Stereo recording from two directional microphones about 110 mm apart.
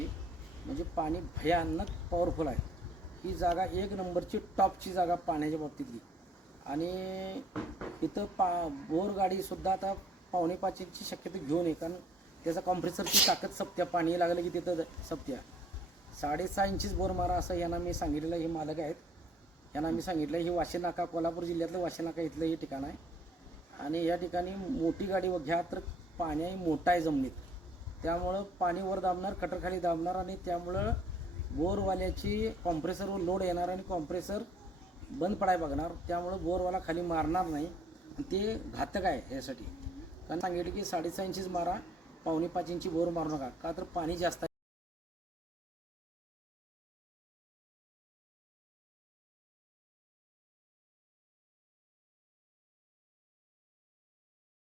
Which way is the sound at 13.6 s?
20° left (ahead or behind).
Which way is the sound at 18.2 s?
20° left (ahead or behind).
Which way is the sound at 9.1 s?
20° left (ahead or behind).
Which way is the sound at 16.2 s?
20° left (ahead or behind).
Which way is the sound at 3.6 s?
20° left (ahead or behind).